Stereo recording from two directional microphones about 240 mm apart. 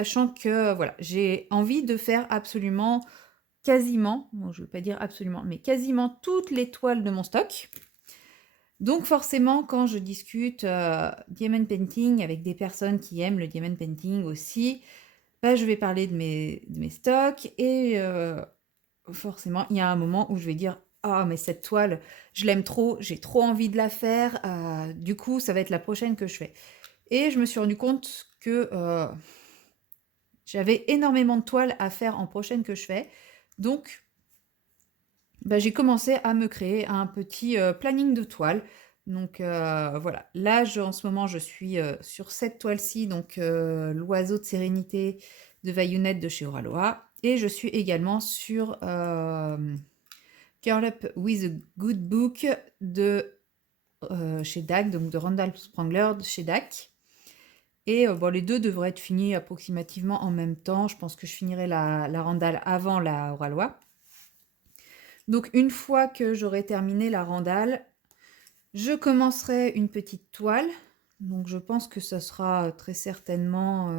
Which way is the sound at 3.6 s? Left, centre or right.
Centre.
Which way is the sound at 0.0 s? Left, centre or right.
Right.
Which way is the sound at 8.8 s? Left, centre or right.
Right.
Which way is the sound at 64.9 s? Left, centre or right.
Right.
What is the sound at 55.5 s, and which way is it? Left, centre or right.
Speech, right.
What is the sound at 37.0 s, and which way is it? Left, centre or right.
Speech, right.